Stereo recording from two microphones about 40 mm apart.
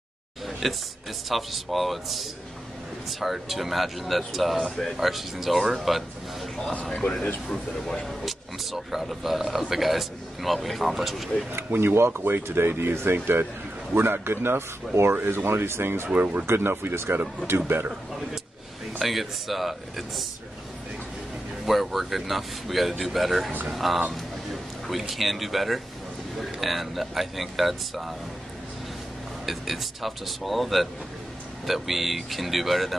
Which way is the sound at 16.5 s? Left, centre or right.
Right.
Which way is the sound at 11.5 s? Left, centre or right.
Right.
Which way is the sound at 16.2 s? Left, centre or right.
Right.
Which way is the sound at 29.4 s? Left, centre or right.
Centre.